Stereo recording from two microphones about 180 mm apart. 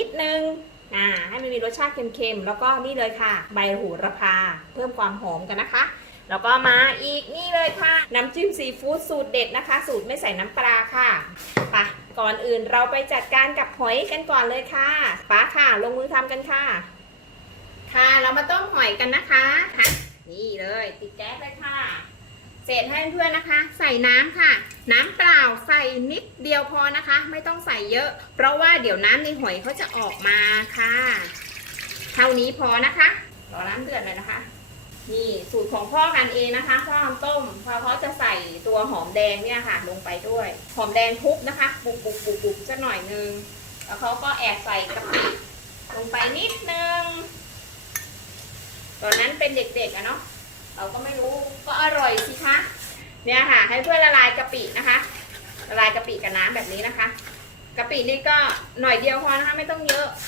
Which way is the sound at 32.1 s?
55° left (ahead or behind).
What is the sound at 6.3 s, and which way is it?
A woman's voice, 10° right (ahead or behind).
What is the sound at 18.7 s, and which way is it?
Speech, 60° left (ahead or behind).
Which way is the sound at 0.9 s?
35° right (ahead or behind).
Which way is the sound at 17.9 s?
35° left (ahead or behind).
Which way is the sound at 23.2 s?
55° left (ahead or behind).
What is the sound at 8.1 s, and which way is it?
A woman's voice, 35° right (ahead or behind).